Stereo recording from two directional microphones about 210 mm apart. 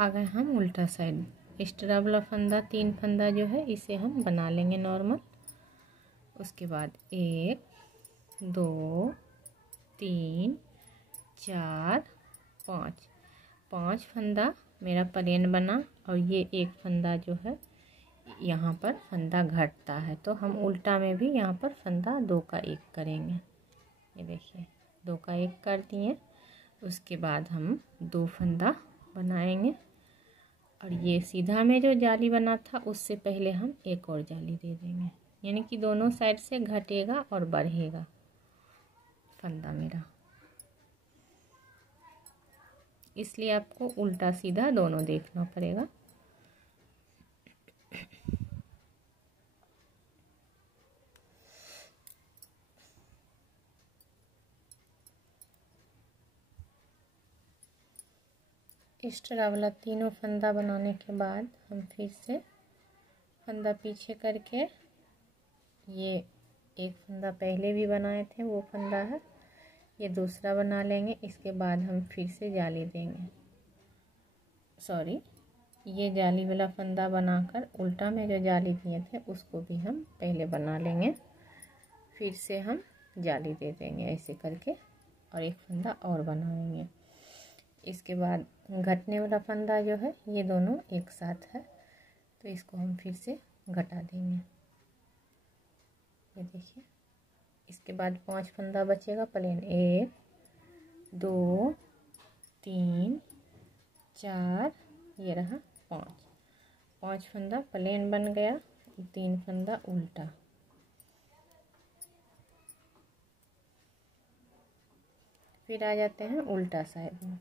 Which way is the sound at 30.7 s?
30° right (ahead or behind).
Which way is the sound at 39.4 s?
35° right (ahead or behind).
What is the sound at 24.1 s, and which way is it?
Speech, 30° right (ahead or behind).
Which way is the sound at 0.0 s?
35° right (ahead or behind).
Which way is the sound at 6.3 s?
35° right (ahead or behind).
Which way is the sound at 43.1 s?
35° right (ahead or behind).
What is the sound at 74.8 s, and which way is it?
A woman's voice, 25° right (ahead or behind).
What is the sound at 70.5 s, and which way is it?
Speech, 10° right (ahead or behind).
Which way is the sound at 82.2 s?
15° right (ahead or behind).